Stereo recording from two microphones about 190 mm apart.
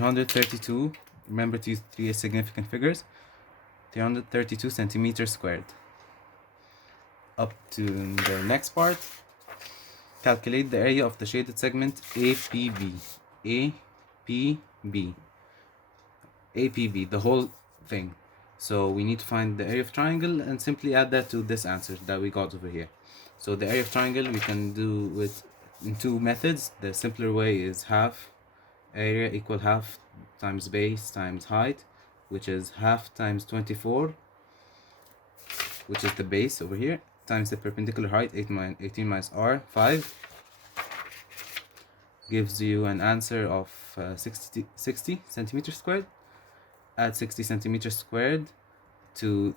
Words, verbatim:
three hundred thirty-two, remember to use three significant figures, three hundred thirty-two centimeters squared. Up to the next part. Calculate the area of the shaded segment A P B. A P B. A P B, the whole thing. So we need to find the area of triangle and simply add that to this answer that we got over here. So the area of triangle we can do with in two methods. The simpler way is half area equal half times base times height, which is half times twenty-four, which is the base over here, times the perpendicular height, eighteen minus r, five, gives you an answer of uh, sixty, sixty centimeters squared. Add sixty centimeters squared to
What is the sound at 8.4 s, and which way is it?
Speech, 35° left (ahead or behind).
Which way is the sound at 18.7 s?
60° left (ahead or behind).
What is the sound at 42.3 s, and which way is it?
Speech, 65° left (ahead or behind).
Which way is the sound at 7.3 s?
50° left (ahead or behind).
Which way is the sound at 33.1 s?
65° left (ahead or behind).